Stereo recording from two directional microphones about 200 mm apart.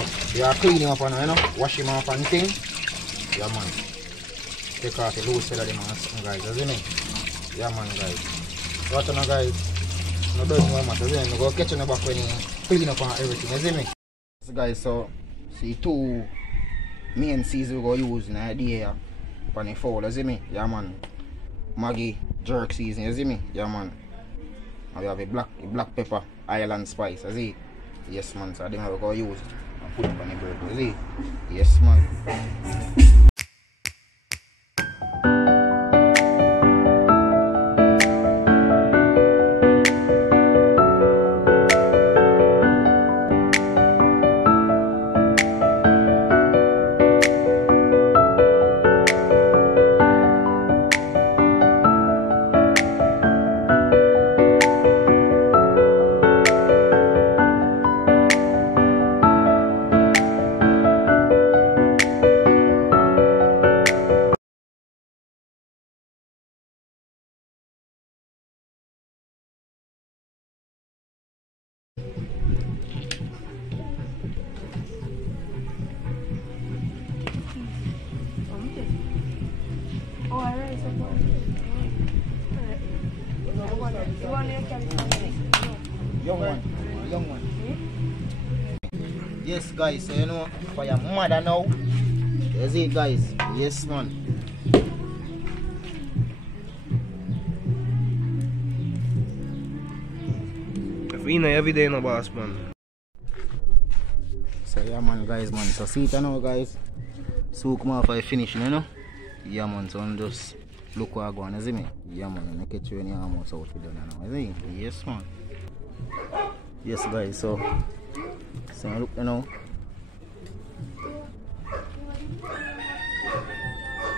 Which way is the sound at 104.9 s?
20° left (ahead or behind).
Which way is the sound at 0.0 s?
Centre (ahead or behind).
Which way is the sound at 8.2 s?
Centre (ahead or behind).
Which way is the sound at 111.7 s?
15° left (ahead or behind).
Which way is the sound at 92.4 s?
Centre (ahead or behind).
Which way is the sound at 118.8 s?
15° left (ahead or behind).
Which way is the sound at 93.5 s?
15° right (ahead or behind).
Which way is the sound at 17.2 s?
Centre (ahead or behind).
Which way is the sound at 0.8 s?
Centre (ahead or behind).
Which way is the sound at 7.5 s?
Centre (ahead or behind).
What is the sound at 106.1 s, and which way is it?
Speech, 15° left (ahead or behind).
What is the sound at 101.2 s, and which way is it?
Speech, 15° left (ahead or behind).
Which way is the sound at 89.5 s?
Centre (ahead or behind).